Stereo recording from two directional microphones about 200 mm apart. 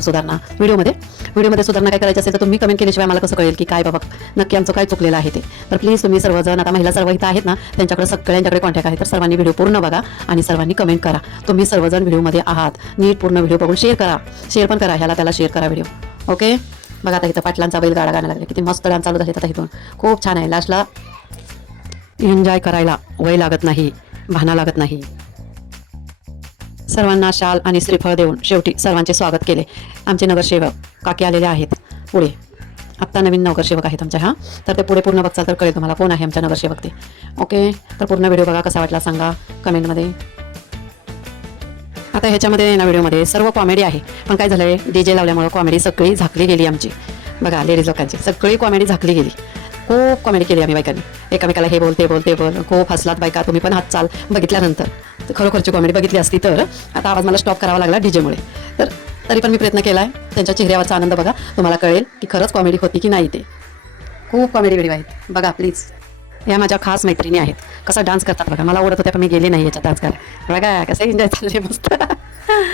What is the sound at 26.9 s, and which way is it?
Speech, 30° left (ahead or behind).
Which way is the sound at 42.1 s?
40° left (ahead or behind).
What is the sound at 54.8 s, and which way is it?
Speech, 35° left (ahead or behind).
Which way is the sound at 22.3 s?
45° left (ahead or behind).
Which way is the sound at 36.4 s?
30° left (ahead or behind).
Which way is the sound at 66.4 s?
40° left (ahead or behind).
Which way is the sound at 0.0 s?
30° left (ahead or behind).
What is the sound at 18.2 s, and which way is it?
Speech, 25° left (ahead or behind).